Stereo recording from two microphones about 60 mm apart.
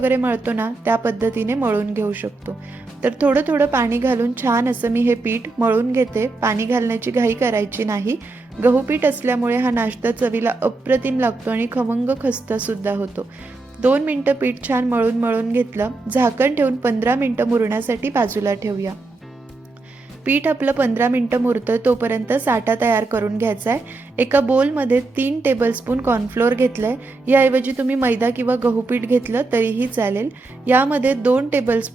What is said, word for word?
वगैरे मळतो ना त्या पद्धतीने मळून घेऊ शकतो। तर थोडं थोडं पाणी घालून छान असं मी हे पीठ मळून घेते। पाणी घालण्याची घाई करायची नाही। गहू पीठ असल्यामुळे हा नाश्ता चवीला अप्रतिम लागतो आणि खमंग खस्ता सुद्धा होतो। दोन मिनिटं पीठ छान मळून मळून घेतलं। झाकण ठेवून पंधरा मिनिटं मुरण्यासाठी बाजूला ठेवूया। पीठ आपलं पंधरा मिनिटं मुरतं तोपर्यंत साठा तयार करून घ्यायचा आहे। एका बोलमध्ये तीन टेबलस्पून कॉर्नफ्लोअर घेतलंय। याऐवजी तुम्ही मैदा किंवा गहू पीठ घेतलं तरीही चालेल। यामध्ये दोन टेबलस्पून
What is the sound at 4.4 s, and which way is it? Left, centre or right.
A woman's voice, right.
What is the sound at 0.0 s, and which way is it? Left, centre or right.
A woman's voice, right.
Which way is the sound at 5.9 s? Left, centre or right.
Right.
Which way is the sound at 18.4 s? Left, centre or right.
Right.